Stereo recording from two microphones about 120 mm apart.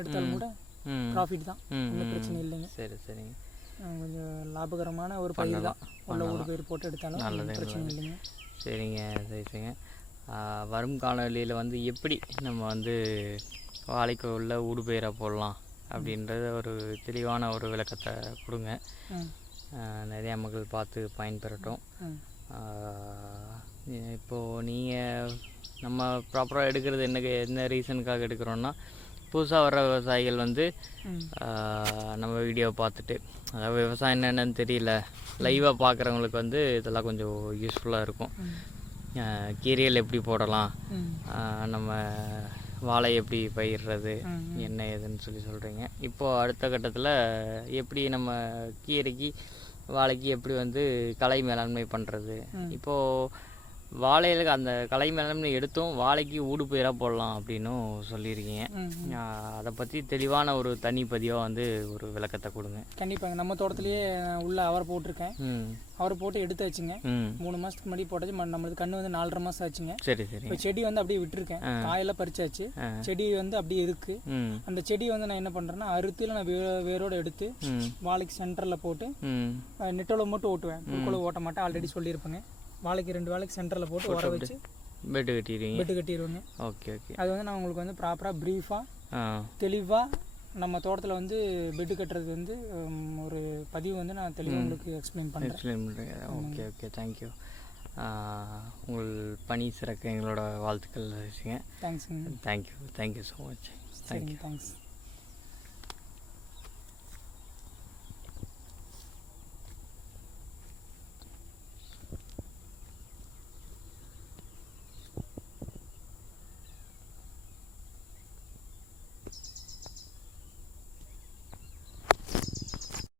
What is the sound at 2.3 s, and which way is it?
Speech, 45° right (ahead or behind).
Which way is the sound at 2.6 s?
20° right (ahead or behind).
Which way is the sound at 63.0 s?
50° right (ahead or behind).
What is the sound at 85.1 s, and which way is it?
Speech, 15° right (ahead or behind).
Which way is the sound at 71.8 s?
45° right (ahead or behind).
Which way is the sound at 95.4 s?
15° right (ahead or behind).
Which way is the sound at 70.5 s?
50° right (ahead or behind).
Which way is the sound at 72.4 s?
35° right (ahead or behind).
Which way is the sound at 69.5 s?
30° right (ahead or behind).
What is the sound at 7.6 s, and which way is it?
Speech, 20° right (ahead or behind).